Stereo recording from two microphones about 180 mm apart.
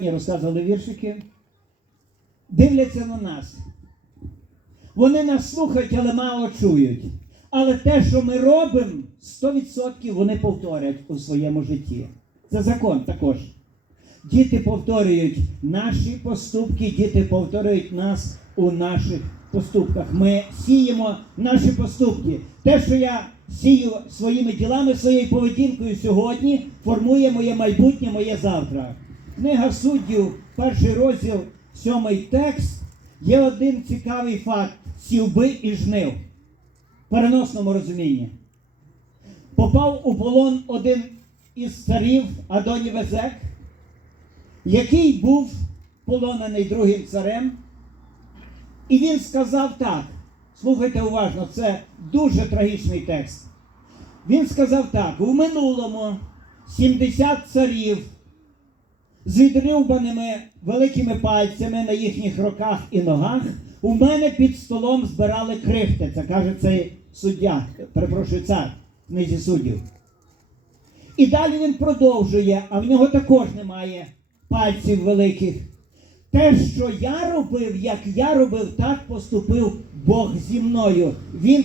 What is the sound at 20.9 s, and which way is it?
A man's voice, 50° right (ahead or behind).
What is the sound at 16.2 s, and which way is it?
A man's voice, 50° right (ahead or behind).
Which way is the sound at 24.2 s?
50° right (ahead or behind).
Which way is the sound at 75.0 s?
50° right (ahead or behind).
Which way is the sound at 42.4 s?
55° right (ahead or behind).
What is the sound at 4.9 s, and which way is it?
A man's voice, 50° right (ahead or behind).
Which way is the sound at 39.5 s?
50° right (ahead or behind).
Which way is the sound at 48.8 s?
50° right (ahead or behind).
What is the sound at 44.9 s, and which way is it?
Speech, 55° right (ahead or behind).